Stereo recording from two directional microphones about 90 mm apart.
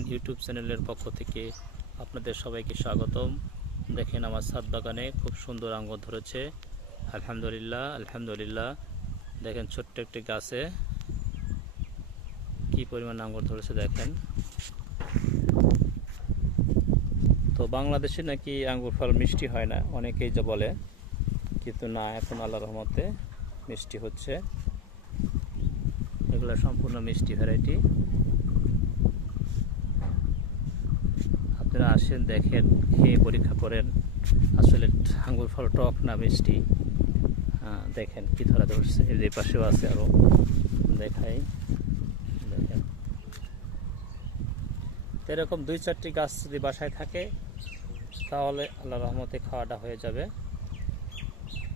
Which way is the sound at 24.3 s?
30° left (ahead or behind).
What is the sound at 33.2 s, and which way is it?
Speech, 30° right (ahead or behind).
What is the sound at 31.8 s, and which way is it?
Speech, 20° right (ahead or behind).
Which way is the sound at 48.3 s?
20° right (ahead or behind).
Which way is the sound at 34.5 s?
Centre (ahead or behind).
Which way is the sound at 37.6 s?
10° right (ahead or behind).